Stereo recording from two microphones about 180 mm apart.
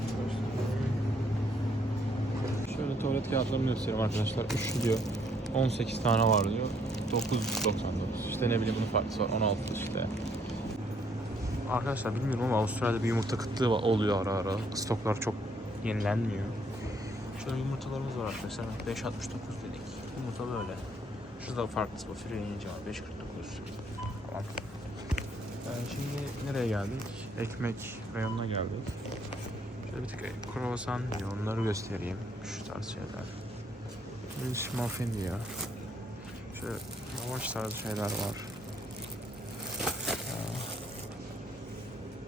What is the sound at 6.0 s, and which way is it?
Speech, 10° left (ahead or behind).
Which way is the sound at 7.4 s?
Centre (ahead or behind).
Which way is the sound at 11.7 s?
10° right (ahead or behind).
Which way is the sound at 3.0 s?
10° left (ahead or behind).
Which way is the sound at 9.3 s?
40° left (ahead or behind).